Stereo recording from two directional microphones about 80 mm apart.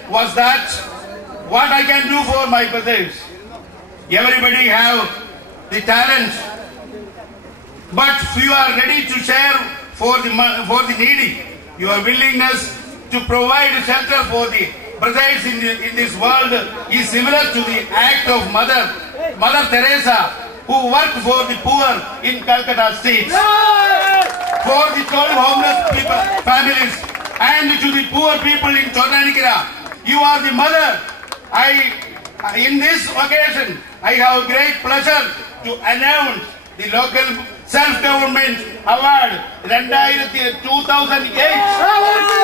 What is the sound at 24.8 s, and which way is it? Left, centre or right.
A man's voice, left.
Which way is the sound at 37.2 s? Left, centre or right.
Left.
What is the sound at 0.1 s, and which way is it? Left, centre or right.
A man's voice, left.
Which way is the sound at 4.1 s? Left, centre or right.
Left.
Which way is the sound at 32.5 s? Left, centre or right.
Left.